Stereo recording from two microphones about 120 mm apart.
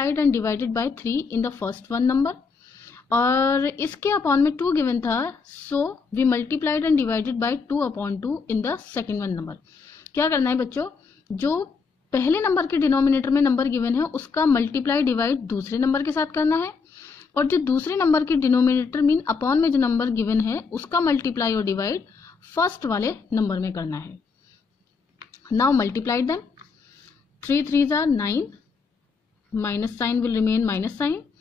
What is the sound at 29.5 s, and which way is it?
Speech, 20° left (ahead or behind).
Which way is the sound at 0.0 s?
20° left (ahead or behind).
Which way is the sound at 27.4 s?
20° left (ahead or behind).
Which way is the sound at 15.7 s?
20° left (ahead or behind).